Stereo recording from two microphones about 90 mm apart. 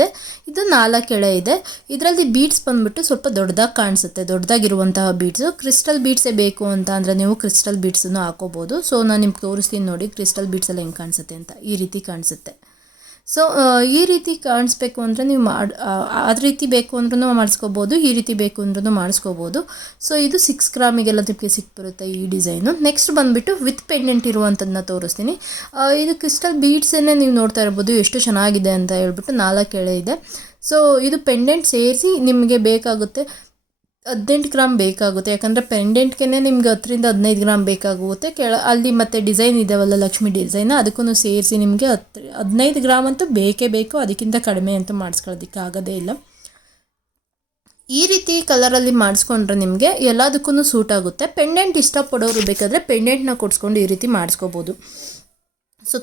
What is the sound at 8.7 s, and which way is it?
A woman's voice, 50° right (ahead or behind).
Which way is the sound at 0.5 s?
40° right (ahead or behind).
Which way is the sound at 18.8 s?
40° right (ahead or behind).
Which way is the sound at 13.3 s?
40° right (ahead or behind).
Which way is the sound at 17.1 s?
40° right (ahead or behind).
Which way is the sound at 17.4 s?
55° right (ahead or behind).